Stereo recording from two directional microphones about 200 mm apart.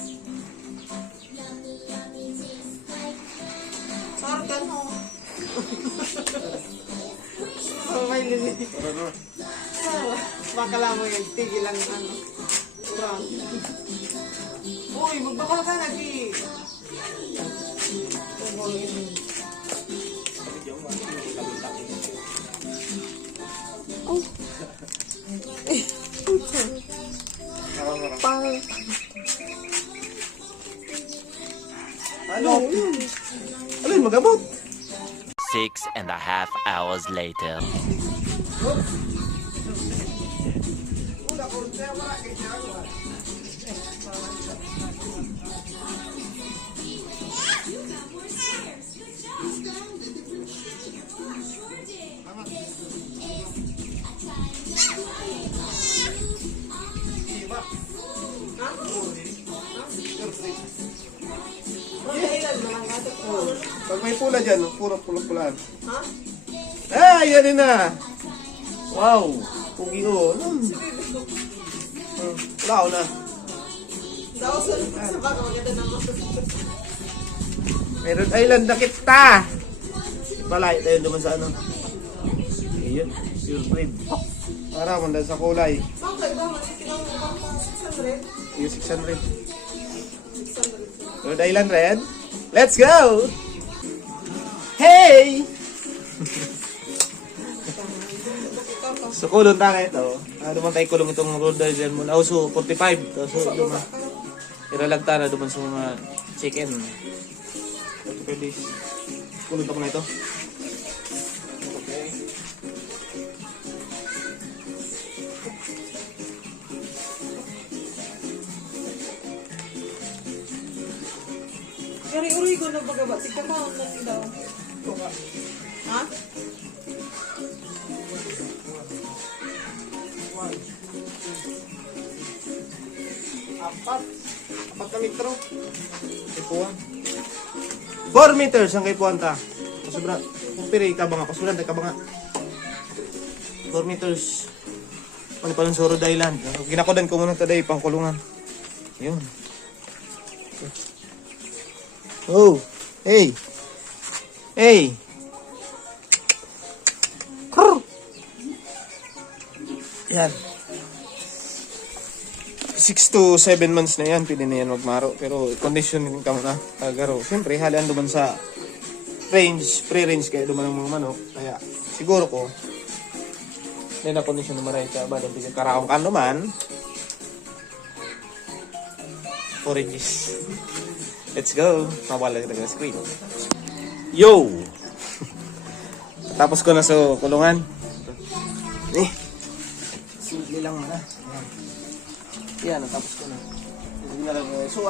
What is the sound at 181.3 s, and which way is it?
Speech, 5° right (ahead or behind).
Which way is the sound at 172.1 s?
Centre (ahead or behind).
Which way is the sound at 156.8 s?
10° right (ahead or behind).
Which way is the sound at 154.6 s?
5° right (ahead or behind).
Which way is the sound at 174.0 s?
5° left (ahead or behind).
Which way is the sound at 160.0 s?
10° right (ahead or behind).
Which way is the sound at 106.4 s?
Centre (ahead or behind).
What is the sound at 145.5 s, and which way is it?
A man's voice, 5° left (ahead or behind).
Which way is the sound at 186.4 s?
5° left (ahead or behind).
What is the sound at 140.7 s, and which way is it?
A man's voice, centre (ahead or behind).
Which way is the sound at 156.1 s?
10° right (ahead or behind).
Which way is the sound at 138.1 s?
Centre (ahead or behind).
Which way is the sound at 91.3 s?
Centre (ahead or behind).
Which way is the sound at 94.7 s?
Centre (ahead or behind).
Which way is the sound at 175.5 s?
5° left (ahead or behind).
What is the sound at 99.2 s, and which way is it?
Speech, 5° right (ahead or behind).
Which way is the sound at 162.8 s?
Centre (ahead or behind).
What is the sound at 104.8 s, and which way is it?
Speech, centre (ahead or behind).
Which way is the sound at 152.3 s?
20° right (ahead or behind).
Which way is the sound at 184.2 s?
Centre (ahead or behind).